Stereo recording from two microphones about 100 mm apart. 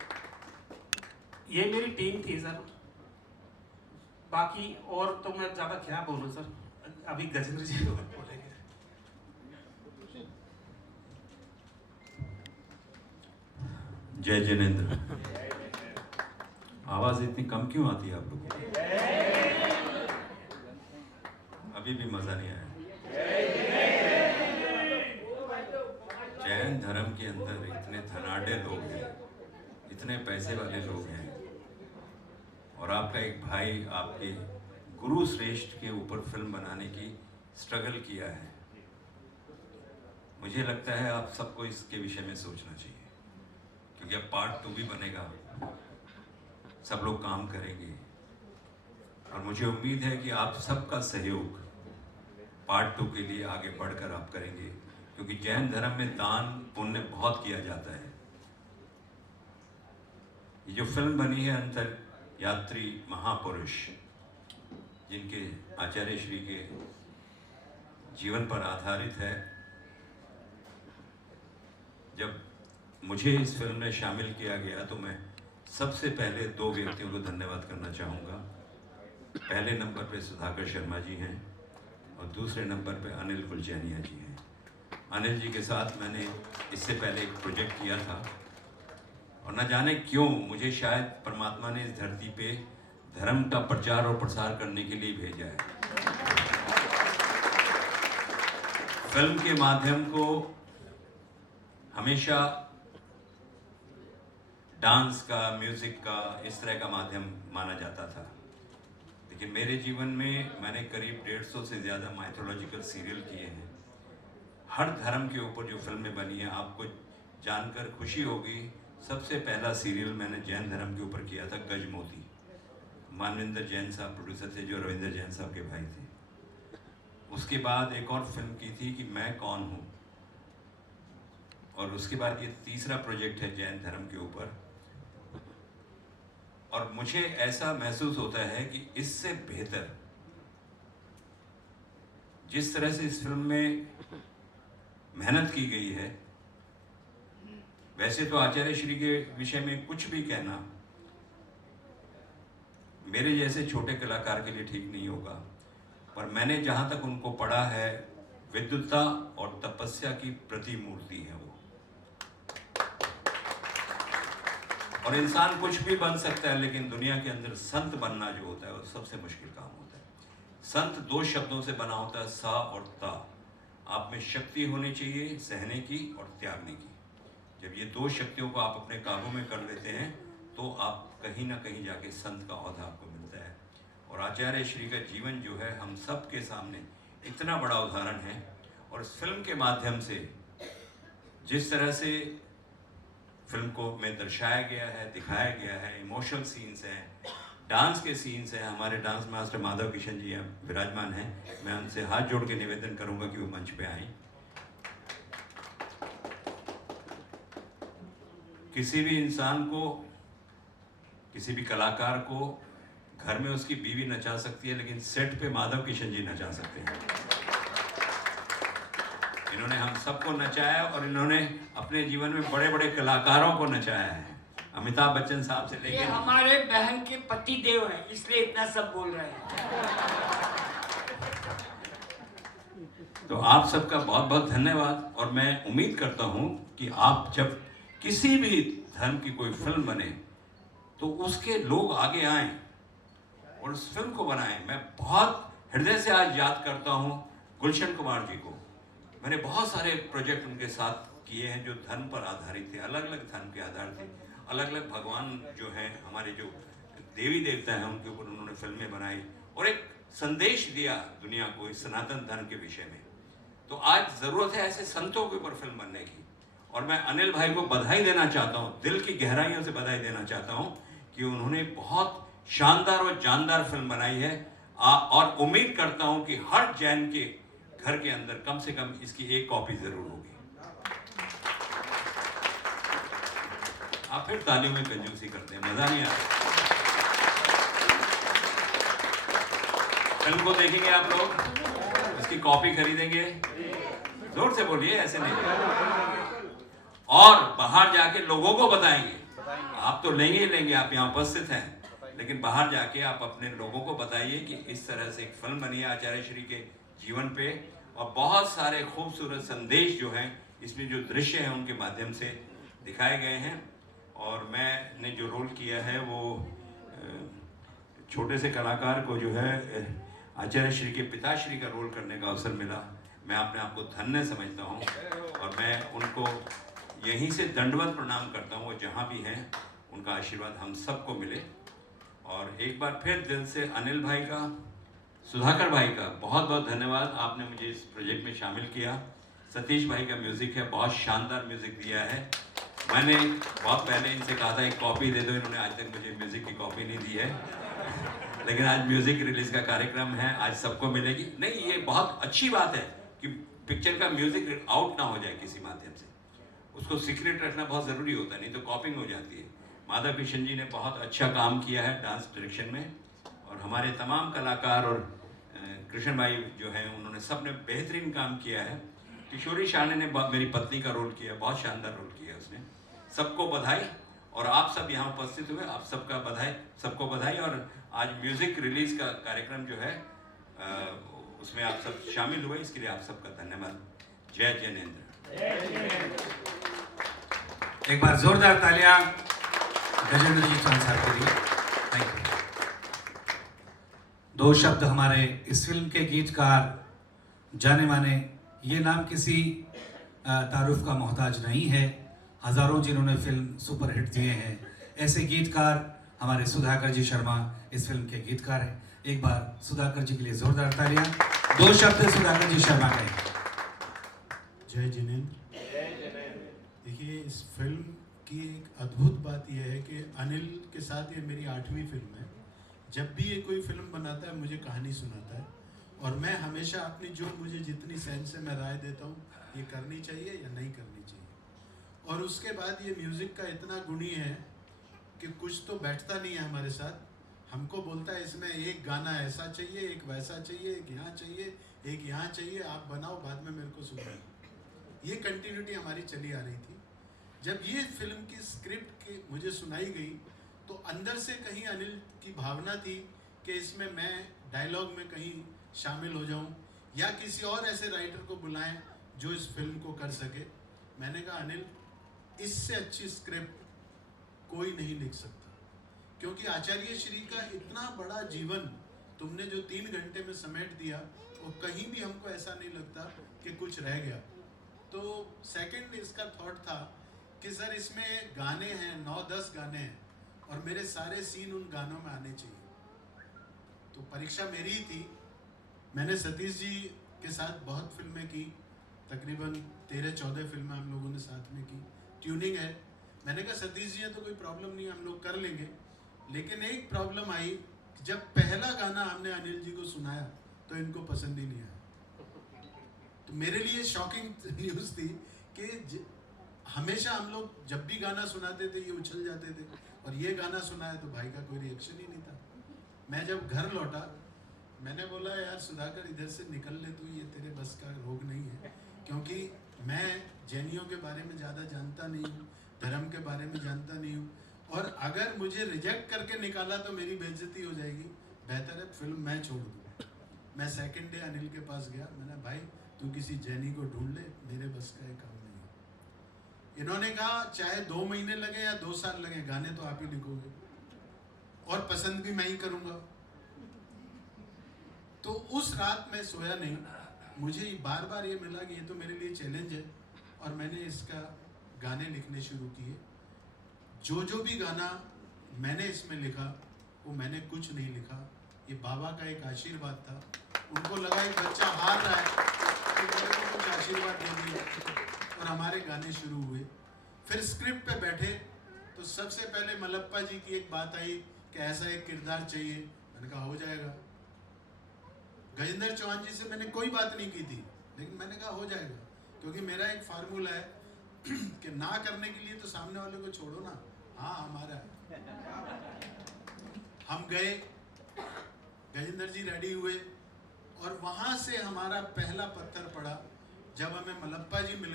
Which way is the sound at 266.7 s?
20° left (ahead or behind).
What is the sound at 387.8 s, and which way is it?
A man's voice, 20° left (ahead or behind).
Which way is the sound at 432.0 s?
20° left (ahead or behind).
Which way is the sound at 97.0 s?
20° right (ahead or behind).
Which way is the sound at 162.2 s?
25° right (ahead or behind).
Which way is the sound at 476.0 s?
20° left (ahead or behind).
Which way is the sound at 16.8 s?
25° left (ahead or behind).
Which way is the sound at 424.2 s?
20° left (ahead or behind).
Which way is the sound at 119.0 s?
20° left (ahead or behind).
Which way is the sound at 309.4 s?
20° left (ahead or behind).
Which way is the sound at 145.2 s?
20° left (ahead or behind).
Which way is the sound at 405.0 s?
20° left (ahead or behind).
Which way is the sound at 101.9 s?
20° left (ahead or behind).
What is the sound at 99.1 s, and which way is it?
Speech, 25° left (ahead or behind).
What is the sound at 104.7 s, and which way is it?
Speech, 20° left (ahead or behind).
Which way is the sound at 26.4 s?
20° left (ahead or behind).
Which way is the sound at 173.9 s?
20° left (ahead or behind).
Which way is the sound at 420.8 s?
20° left (ahead or behind).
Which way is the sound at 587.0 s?
20° left (ahead or behind).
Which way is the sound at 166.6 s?
20° left (ahead or behind).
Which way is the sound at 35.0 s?
20° left (ahead or behind).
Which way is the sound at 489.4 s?
25° right (ahead or behind).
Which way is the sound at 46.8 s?
20° left (ahead or behind).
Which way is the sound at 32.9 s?
20° left (ahead or behind).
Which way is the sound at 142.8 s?
20° left (ahead or behind).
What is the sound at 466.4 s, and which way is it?
A man's voice, 20° left (ahead or behind).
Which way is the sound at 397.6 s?
20° left (ahead or behind).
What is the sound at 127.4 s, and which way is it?
A man's voice, 20° left (ahead or behind).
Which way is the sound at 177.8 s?
20° left (ahead or behind).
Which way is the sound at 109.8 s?
20° left (ahead or behind).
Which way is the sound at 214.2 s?
20° left (ahead or behind).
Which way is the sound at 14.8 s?
10° left (ahead or behind).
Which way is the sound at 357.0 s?
20° left (ahead or behind).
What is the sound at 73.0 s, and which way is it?
Speech, 20° left (ahead or behind).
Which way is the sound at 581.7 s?
20° left (ahead or behind).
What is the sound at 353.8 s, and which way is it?
A man's voice, 20° left (ahead or behind).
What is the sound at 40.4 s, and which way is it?
Speech, 20° left (ahead or behind).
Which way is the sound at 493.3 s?
20° left (ahead or behind).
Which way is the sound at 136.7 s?
20° left (ahead or behind).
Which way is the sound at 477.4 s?
20° left (ahead or behind).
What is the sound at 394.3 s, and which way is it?
A man's voice, 20° left (ahead or behind).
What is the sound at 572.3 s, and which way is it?
A man's voice, 20° left (ahead or behind).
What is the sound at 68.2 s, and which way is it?
A man's voice, 20° left (ahead or behind).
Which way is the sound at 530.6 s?
20° left (ahead or behind).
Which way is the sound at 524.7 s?
20° left (ahead or behind).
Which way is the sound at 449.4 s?
20° left (ahead or behind).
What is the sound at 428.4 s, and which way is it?
Speech, 20° left (ahead or behind).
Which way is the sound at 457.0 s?
20° left (ahead or behind).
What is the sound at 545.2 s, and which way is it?
A man's voice, 25° left (ahead or behind).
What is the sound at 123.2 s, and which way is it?
A man's voice, 20° left (ahead or behind).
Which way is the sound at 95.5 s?
20° right (ahead or behind).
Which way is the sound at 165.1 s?
25° left (ahead or behind).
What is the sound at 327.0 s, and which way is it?
Speech, 20° left (ahead or behind).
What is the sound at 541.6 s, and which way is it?
A man's voice, 20° left (ahead or behind).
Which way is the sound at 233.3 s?
25° left (ahead or behind).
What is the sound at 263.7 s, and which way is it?
A man's voice, 20° left (ahead or behind).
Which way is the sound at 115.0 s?
20° left (ahead or behind).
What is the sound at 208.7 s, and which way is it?
A man's voice, 20° left (ahead or behind).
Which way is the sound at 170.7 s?
20° left (ahead or behind).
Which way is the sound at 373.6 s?
20° left (ahead or behind).